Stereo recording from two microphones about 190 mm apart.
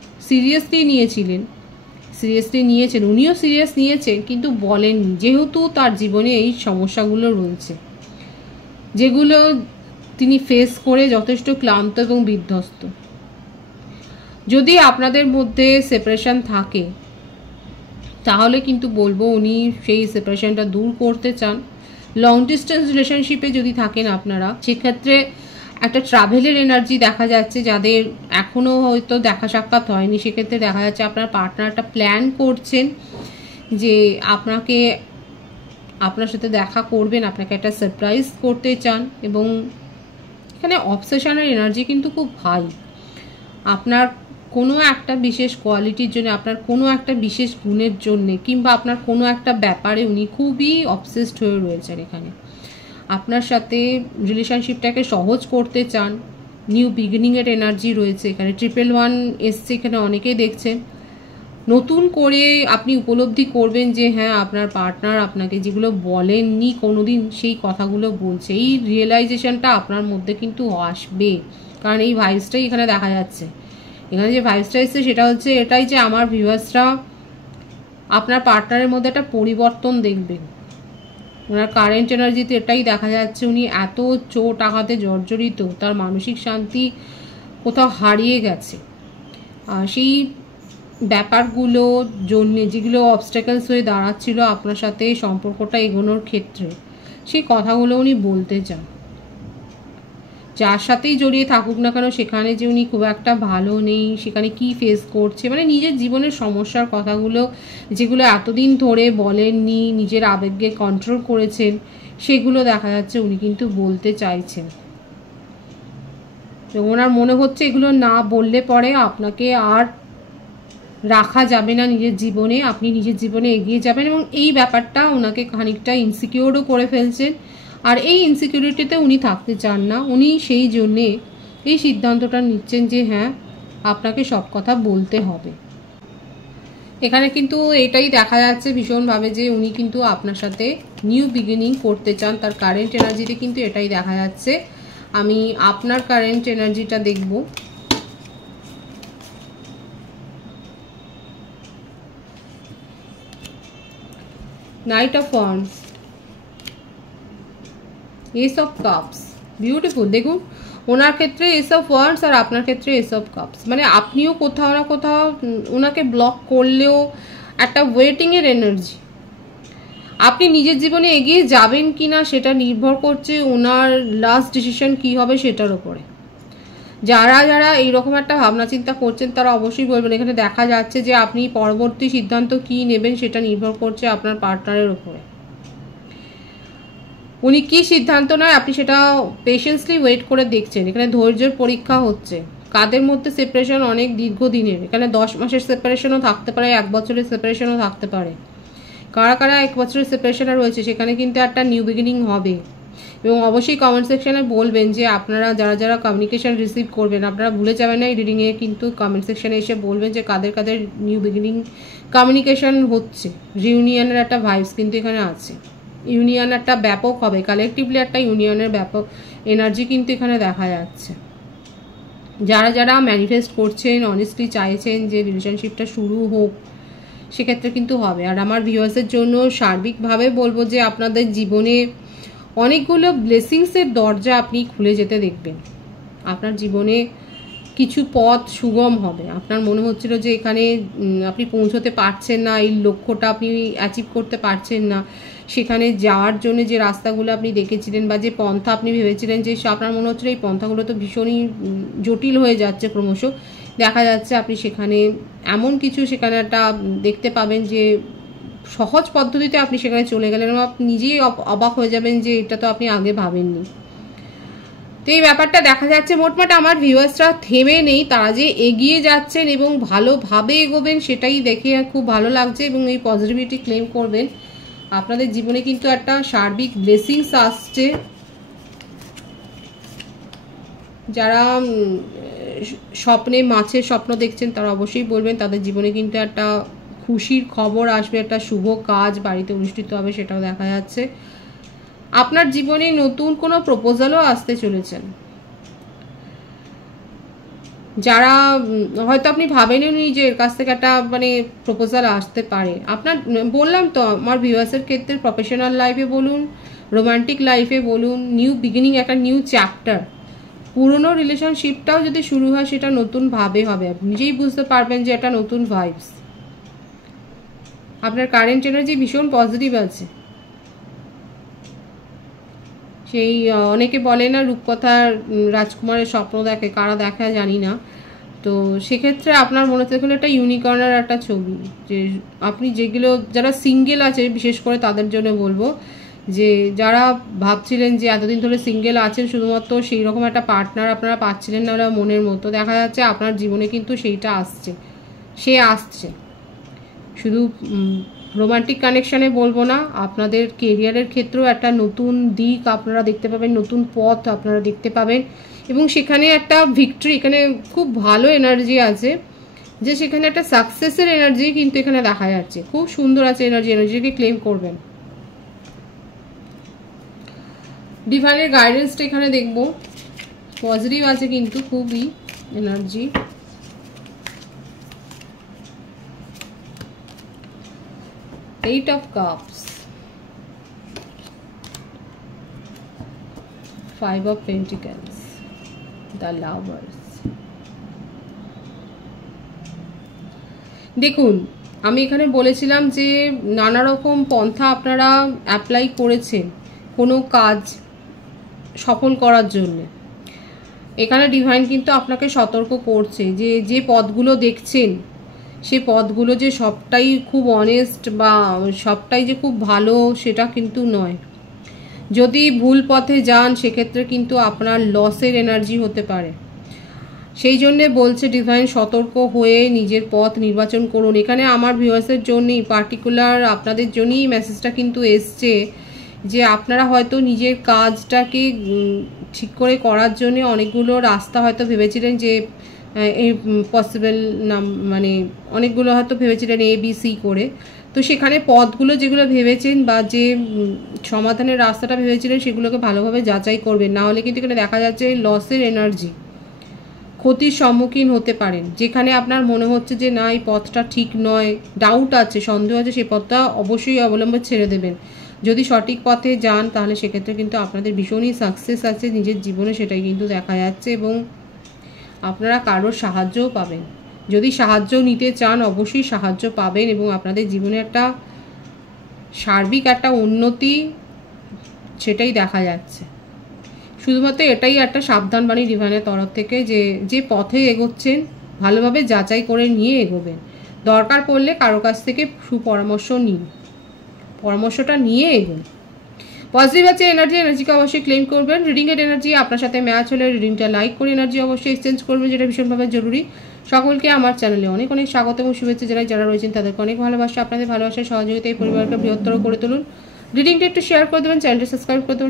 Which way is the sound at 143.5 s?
60° left (ahead or behind).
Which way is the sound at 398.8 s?
65° left (ahead or behind).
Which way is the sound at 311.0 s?
60° left (ahead or behind).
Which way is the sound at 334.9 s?
60° left (ahead or behind).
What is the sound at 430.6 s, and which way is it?
A woman's voice, 60° left (ahead or behind).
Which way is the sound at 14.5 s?
60° left (ahead or behind).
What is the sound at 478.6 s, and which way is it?
A woman's voice, 60° left (ahead or behind).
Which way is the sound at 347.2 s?
60° left (ahead or behind).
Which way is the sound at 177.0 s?
60° left (ahead or behind).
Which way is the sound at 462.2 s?
60° left (ahead or behind).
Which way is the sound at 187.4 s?
60° left (ahead or behind).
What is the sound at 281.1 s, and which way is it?
A woman's voice, 55° left (ahead or behind).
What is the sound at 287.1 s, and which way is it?
A woman's voice, 55° left (ahead or behind).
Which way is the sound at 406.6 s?
60° left (ahead or behind).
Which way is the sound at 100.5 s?
65° left (ahead or behind).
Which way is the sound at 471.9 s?
60° left (ahead or behind).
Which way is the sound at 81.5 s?
60° left (ahead or behind).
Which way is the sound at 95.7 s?
60° left (ahead or behind).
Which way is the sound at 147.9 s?
30° left (ahead or behind).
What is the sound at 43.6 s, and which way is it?
A woman's voice, 60° left (ahead or behind).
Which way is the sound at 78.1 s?
60° left (ahead or behind).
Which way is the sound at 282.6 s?
55° left (ahead or behind).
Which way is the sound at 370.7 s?
60° left (ahead or behind).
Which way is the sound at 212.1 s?
60° left (ahead or behind).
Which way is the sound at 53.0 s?
60° left (ahead or behind).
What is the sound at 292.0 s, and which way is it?
A woman's voice, 60° left (ahead or behind).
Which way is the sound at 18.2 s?
60° left (ahead or behind).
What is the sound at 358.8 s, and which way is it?
A woman's voice, 60° left (ahead or behind).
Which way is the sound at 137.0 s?
60° left (ahead or behind).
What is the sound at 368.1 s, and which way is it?
A woman's voice, 55° left (ahead or behind).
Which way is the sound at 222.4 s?
60° left (ahead or behind).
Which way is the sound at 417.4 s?
60° left (ahead or behind).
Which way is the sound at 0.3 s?
60° left (ahead or behind).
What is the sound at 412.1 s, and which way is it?
Speech, 60° left (ahead or behind).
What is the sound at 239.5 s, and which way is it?
A woman's voice, 55° left (ahead or behind).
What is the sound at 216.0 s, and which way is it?
A woman's voice, 60° left (ahead or behind).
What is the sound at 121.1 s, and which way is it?
A woman's voice, 65° left (ahead or behind).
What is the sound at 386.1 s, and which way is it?
A woman's voice, 60° left (ahead or behind).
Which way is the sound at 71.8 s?
60° left (ahead or behind).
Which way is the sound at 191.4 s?
60° left (ahead or behind).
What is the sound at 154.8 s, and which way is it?
A woman's voice, 55° left (ahead or behind).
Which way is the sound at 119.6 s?
65° left (ahead or behind).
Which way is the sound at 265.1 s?
60° left (ahead or behind).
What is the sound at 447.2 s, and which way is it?
A woman's voice, 65° left (ahead or behind).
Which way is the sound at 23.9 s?
60° left (ahead or behind).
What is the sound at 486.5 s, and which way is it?
A woman's voice, 60° left (ahead or behind).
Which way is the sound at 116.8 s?
60° left (ahead or behind).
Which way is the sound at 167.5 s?
60° left (ahead or behind).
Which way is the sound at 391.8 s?
60° left (ahead or behind).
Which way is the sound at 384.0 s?
60° left (ahead or behind).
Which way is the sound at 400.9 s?
60° left (ahead or behind).